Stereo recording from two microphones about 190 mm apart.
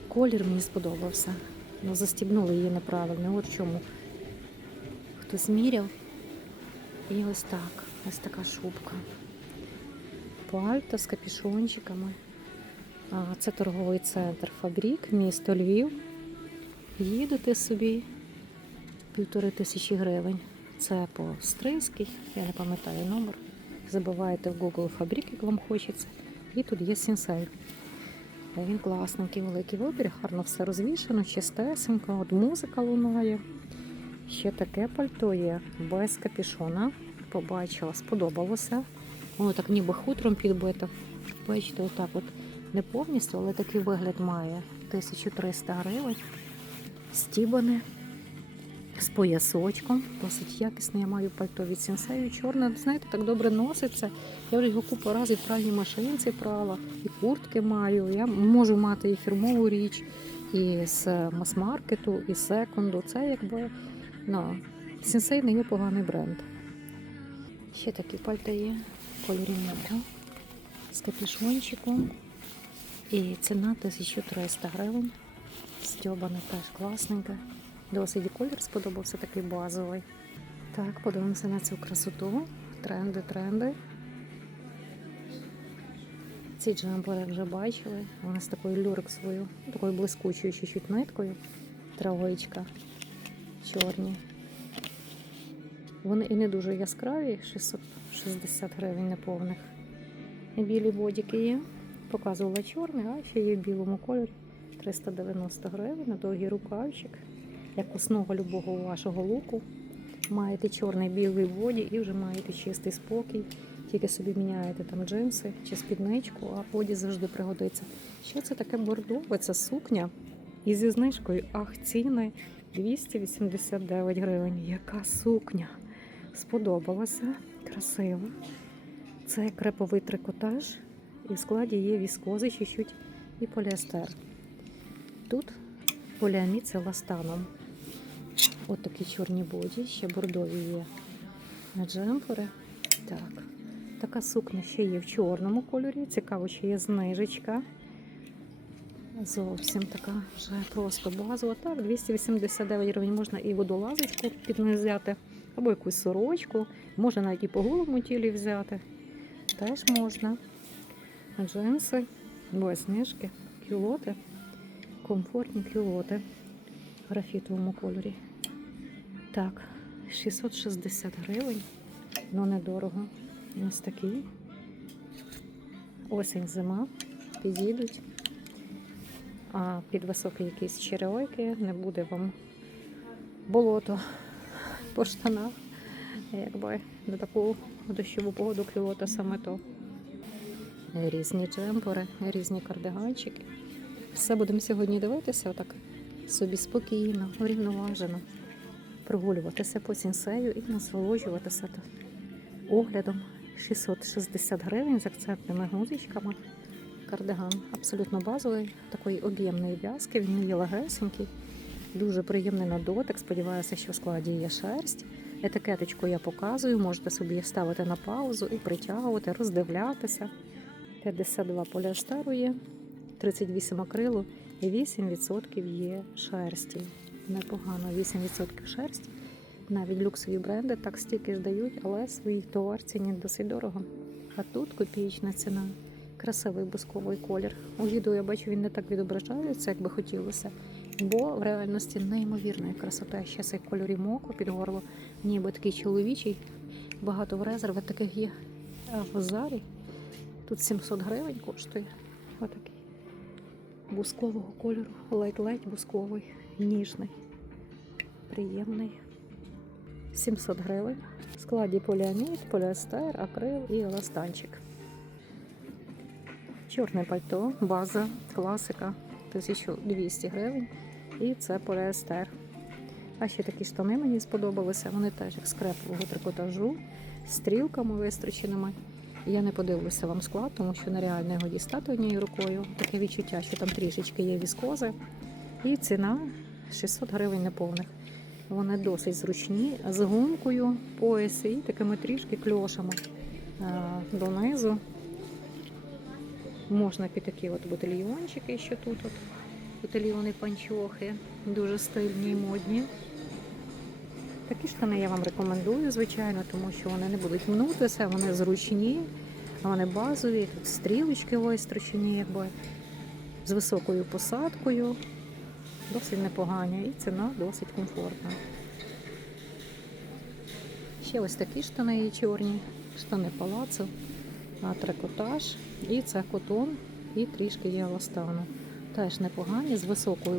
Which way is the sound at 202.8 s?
15° right (ahead or behind).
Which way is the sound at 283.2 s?
20° right (ahead or behind).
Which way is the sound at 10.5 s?
20° right (ahead or behind).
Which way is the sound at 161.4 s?
10° right (ahead or behind).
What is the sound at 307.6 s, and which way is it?
Speech, 20° right (ahead or behind).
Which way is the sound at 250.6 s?
20° right (ahead or behind).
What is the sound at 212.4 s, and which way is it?
Speech, 15° right (ahead or behind).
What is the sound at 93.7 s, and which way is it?
Speech, 20° right (ahead or behind).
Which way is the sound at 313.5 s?
15° right (ahead or behind).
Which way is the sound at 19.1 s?
20° right (ahead or behind).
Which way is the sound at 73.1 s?
25° right (ahead or behind).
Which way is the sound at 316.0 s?
10° right (ahead or behind).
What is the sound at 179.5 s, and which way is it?
Speech, 10° right (ahead or behind).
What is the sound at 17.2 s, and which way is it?
A woman's voice, 25° right (ahead or behind).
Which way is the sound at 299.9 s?
5° left (ahead or behind).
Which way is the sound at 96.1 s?
15° right (ahead or behind).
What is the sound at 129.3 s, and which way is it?
A woman's voice, 10° right (ahead or behind).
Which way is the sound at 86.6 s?
20° right (ahead or behind).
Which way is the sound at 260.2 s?
15° right (ahead or behind).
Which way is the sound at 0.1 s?
25° right (ahead or behind).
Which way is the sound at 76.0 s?
20° right (ahead or behind).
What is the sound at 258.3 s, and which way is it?
A woman's voice, 15° right (ahead or behind).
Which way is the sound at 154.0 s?
35° right (ahead or behind).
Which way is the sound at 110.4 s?
15° right (ahead or behind).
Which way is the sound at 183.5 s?
15° right (ahead or behind).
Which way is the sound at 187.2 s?
10° right (ahead or behind).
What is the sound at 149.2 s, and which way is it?
A woman's voice, 20° right (ahead or behind).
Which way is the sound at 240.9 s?
35° right (ahead or behind).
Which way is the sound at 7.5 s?
20° right (ahead or behind).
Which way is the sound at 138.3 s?
25° right (ahead or behind).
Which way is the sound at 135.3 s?
15° right (ahead or behind).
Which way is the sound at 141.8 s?
20° right (ahead or behind).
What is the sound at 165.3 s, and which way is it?
Speech, 10° right (ahead or behind).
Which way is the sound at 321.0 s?
15° right (ahead or behind).